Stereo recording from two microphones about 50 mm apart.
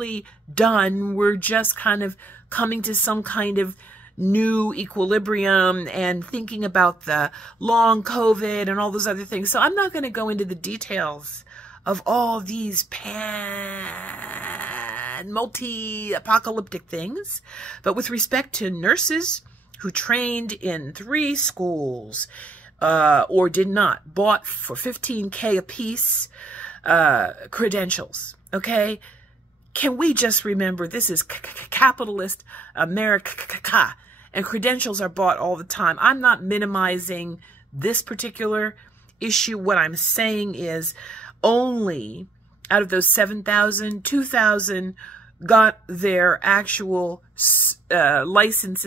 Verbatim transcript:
done. We're just kind of coming to some kind of new equilibrium and thinking about the long COVID and all those other things. So I'm not going to go into the details of all these pan multi-apocalyptic things. But with respect to nurses who trained in three schools uh, or did not, bought for fifteen K a piece uh, credentials, okay? Can we just remember this is capitalist America, and credentials are bought all the time. I'm not minimizing this particular issue. What I'm saying is only out of those seven thousand, two thousand got their actual uh, licenses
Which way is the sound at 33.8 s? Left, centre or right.
Left.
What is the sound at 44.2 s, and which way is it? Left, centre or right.
A woman's voice, left.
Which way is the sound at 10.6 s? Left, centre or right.
Left.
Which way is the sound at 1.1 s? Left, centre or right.
Left.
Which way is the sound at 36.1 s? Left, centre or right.
Left.